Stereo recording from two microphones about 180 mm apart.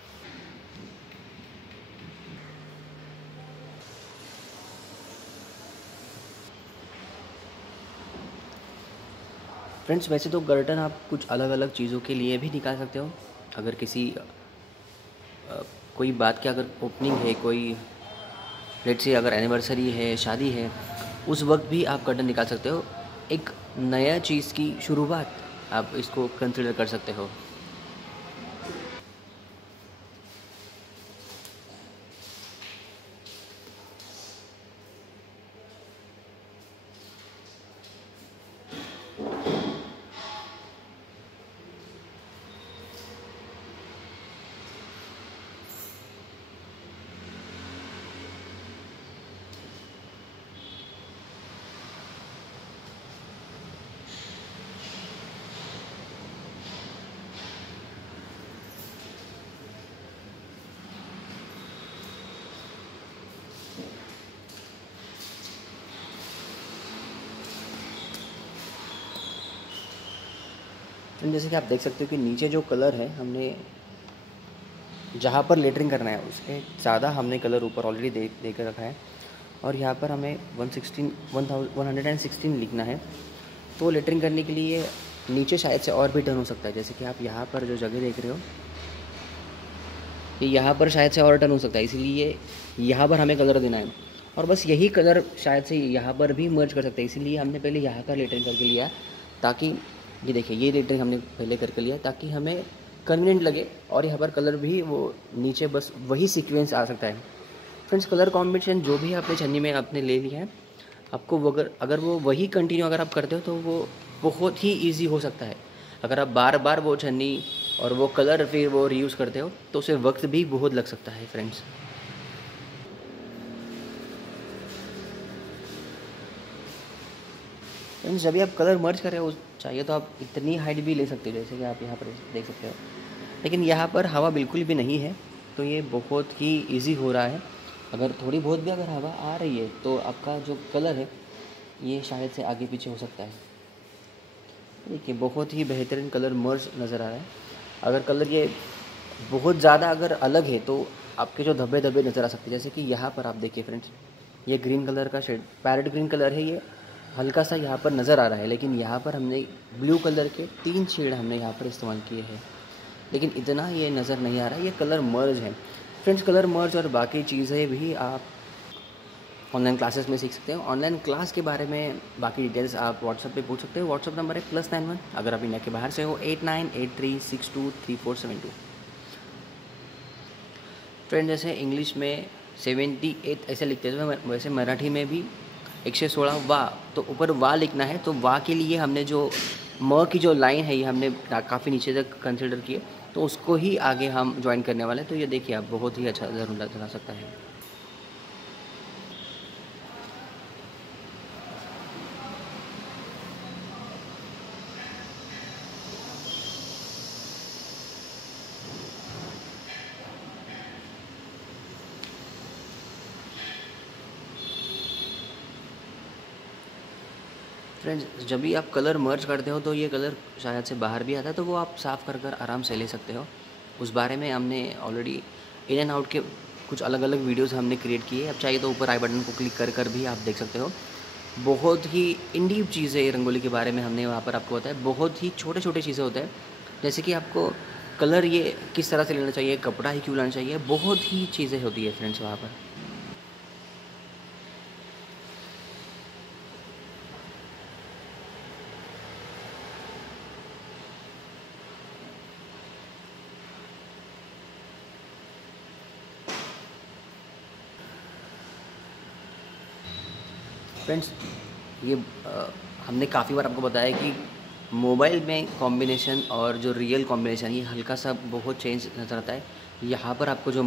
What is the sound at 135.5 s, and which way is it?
A man's voice, 10° left (ahead or behind).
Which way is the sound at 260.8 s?
10° left (ahead or behind).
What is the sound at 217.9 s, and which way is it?
Speech, centre (ahead or behind).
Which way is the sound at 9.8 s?
5° left (ahead or behind).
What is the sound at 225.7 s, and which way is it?
Speech, centre (ahead or behind).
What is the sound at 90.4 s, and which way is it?
A man's voice, 35° left (ahead or behind).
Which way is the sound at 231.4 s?
Centre (ahead or behind).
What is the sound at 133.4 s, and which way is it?
Speech, 5° right (ahead or behind).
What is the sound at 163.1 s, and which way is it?
Speech, 20° left (ahead or behind).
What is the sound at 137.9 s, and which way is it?
Speech, 30° right (ahead or behind).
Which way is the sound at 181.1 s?
Centre (ahead or behind).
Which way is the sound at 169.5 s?
5° left (ahead or behind).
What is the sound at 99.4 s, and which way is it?
Speech, 20° left (ahead or behind).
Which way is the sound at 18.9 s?
5° left (ahead or behind).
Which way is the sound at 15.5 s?
10° left (ahead or behind).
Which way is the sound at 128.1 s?
20° right (ahead or behind).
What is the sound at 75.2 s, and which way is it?
Speech, 25° left (ahead or behind).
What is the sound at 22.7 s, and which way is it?
Speech, centre (ahead or behind).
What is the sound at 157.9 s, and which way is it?
A man's voice, 15° left (ahead or behind).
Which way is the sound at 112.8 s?
Centre (ahead or behind).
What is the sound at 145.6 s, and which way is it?
A man's voice, 15° left (ahead or behind).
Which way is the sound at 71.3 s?
20° left (ahead or behind).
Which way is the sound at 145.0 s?
10° right (ahead or behind).